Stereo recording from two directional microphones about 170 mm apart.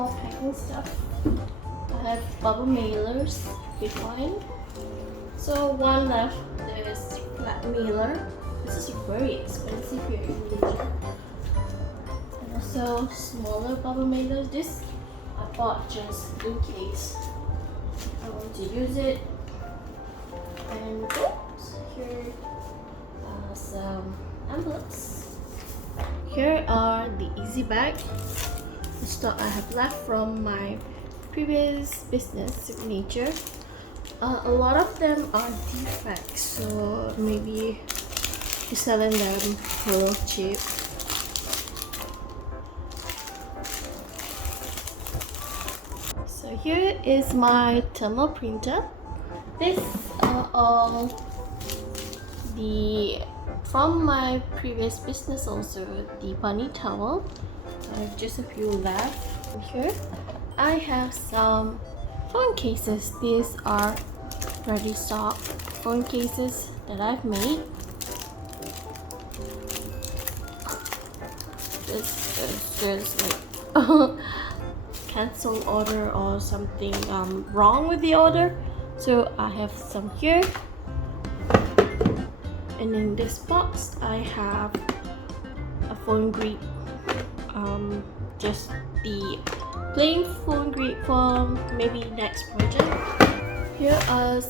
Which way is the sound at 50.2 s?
55° right (ahead or behind).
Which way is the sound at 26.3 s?
45° right (ahead or behind).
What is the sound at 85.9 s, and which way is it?
Music, 40° right (ahead or behind).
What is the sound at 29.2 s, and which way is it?
A woman's voice, 60° right (ahead or behind).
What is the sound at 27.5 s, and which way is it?
A woman's voice, 55° right (ahead or behind).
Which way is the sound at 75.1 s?
45° right (ahead or behind).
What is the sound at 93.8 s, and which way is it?
A woman's voice, 50° right (ahead or behind).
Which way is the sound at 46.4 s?
45° right (ahead or behind).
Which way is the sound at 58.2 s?
65° right (ahead or behind).